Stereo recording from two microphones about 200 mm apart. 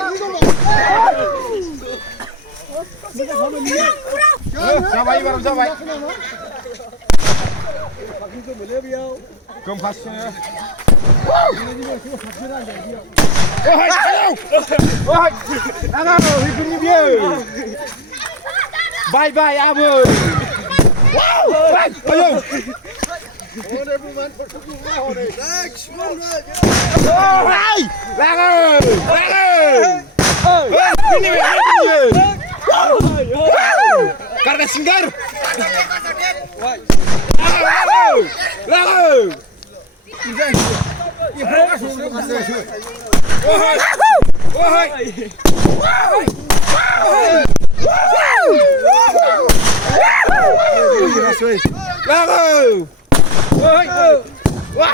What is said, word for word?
जा भाई बार जा भाई बाकी तो मिले भी आओ कम फास्ट है ओ हाय ओ हाय ना ना हिबनी bien bye bye abo wow ayo ore buman photo ma ore next one hey lago lago ini ini karena singgar lago lago ini ini fokus dulu kasih Wahai, wahai, wahai, wahai, wahai,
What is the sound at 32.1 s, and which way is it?
Speech, 45° left (ahead or behind).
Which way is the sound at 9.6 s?
35° left (ahead or behind).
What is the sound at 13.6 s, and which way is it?
Speech, 50° left (ahead or behind).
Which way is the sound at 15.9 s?
20° right (ahead or behind).